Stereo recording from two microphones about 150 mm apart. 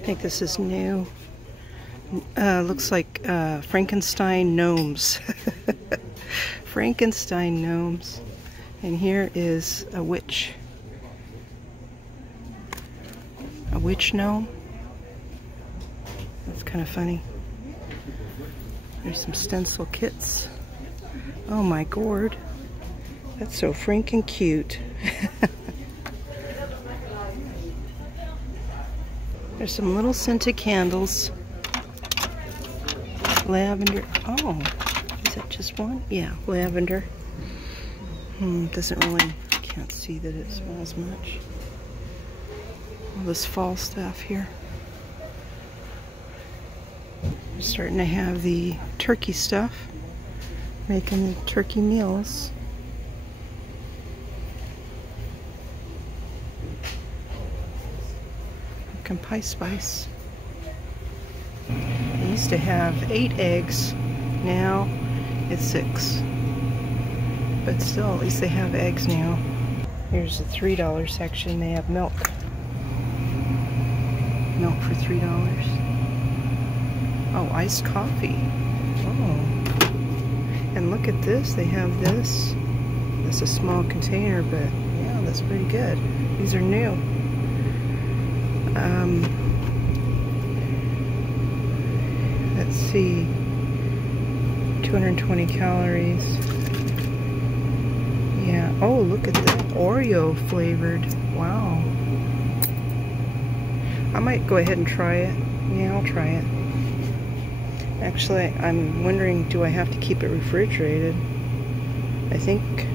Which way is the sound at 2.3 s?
Centre (ahead or behind).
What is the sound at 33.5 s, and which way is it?
Speech, 5° right (ahead or behind).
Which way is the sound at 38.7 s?
15° right (ahead or behind).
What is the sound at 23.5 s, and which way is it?
Speech, centre (ahead or behind).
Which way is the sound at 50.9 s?
20° right (ahead or behind).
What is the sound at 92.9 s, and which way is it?
Speech, 10° right (ahead or behind).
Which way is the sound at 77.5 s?
Centre (ahead or behind).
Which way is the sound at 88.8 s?
10° right (ahead or behind).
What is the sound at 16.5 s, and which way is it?
Speech, 5° left (ahead or behind).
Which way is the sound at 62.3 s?
15° left (ahead or behind).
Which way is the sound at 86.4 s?
10° right (ahead or behind).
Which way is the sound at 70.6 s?
5° left (ahead or behind).